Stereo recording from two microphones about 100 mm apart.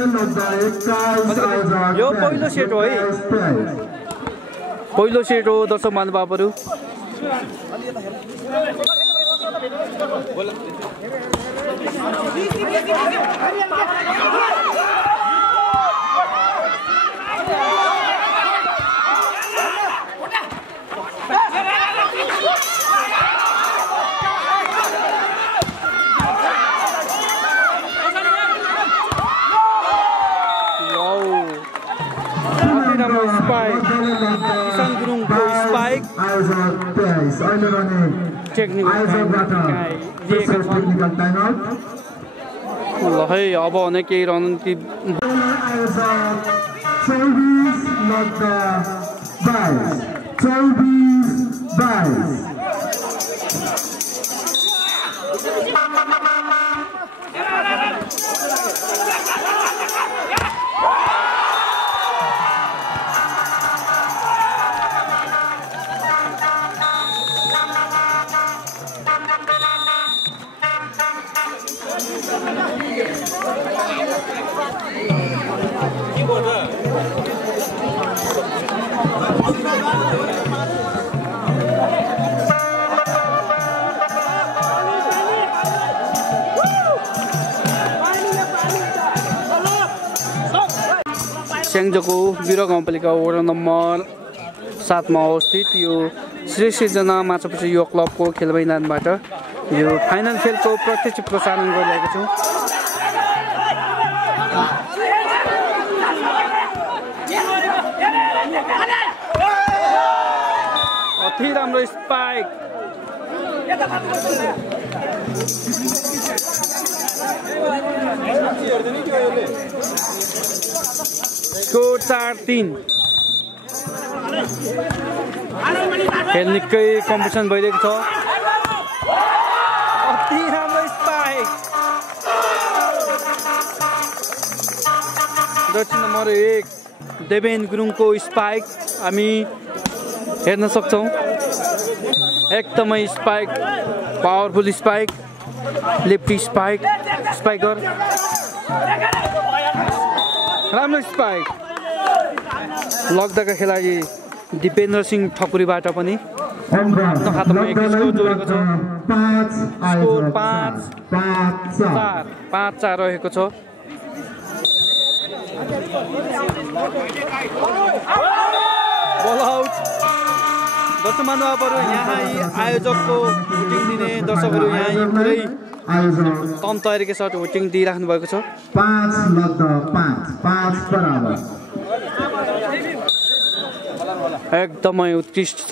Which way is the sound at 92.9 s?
Centre (ahead or behind).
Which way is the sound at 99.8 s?
25° right (ahead or behind).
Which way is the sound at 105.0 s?
20° right (ahead or behind).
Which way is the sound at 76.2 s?
45° left (ahead or behind).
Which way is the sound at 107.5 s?
20° right (ahead or behind).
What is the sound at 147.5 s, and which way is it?
Speech, 35° right (ahead or behind).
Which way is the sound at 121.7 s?
40° right (ahead or behind).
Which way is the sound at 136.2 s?
30° right (ahead or behind).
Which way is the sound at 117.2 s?
45° right (ahead or behind).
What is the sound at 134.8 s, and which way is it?
Music, 35° left (ahead or behind).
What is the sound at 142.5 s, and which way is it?
Speech, 5° right (ahead or behind).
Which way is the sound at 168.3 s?
20° right (ahead or behind).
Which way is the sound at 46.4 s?
45° left (ahead or behind).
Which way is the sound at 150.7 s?
40° right (ahead or behind).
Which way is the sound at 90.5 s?
55° right (ahead or behind).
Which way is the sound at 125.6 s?
10° right (ahead or behind).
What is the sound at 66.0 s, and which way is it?
Music, 70° left (ahead or behind).